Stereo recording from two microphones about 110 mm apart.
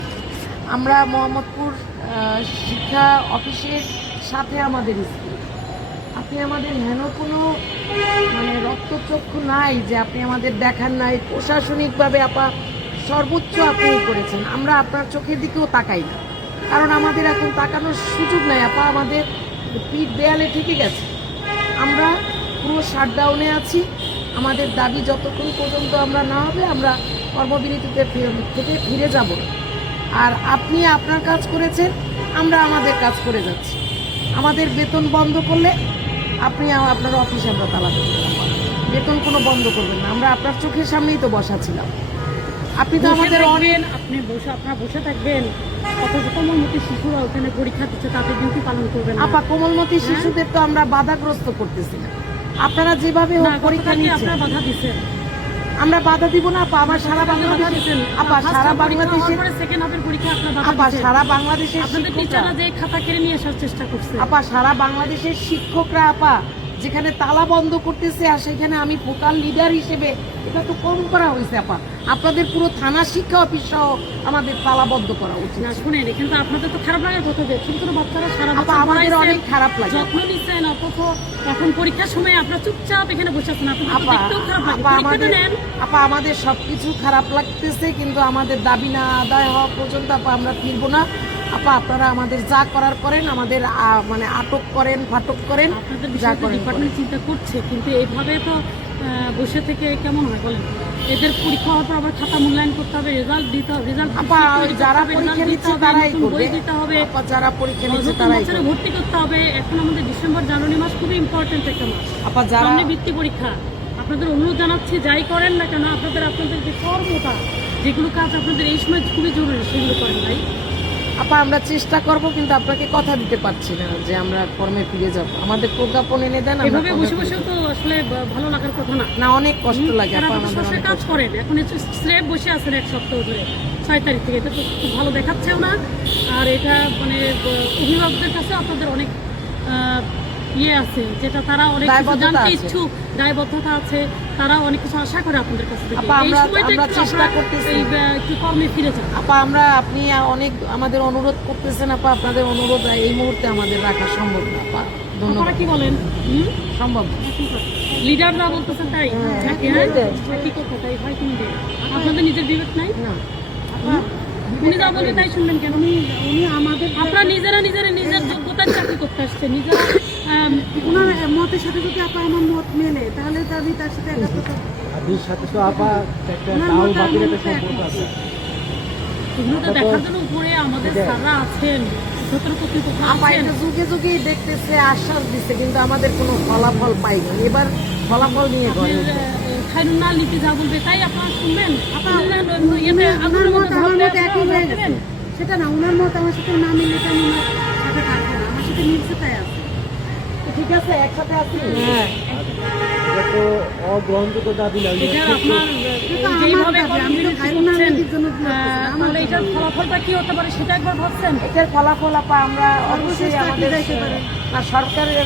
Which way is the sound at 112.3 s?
65° right (ahead or behind).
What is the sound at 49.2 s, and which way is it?
A man's voice, 30° right (ahead or behind).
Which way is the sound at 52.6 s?
30° right (ahead or behind).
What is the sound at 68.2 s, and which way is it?
A man's voice, 40° right (ahead or behind).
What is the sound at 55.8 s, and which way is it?
A man's voice, 30° right (ahead or behind).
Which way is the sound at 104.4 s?
35° right (ahead or behind).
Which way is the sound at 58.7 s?
30° right (ahead or behind).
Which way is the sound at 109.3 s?
40° right (ahead or behind).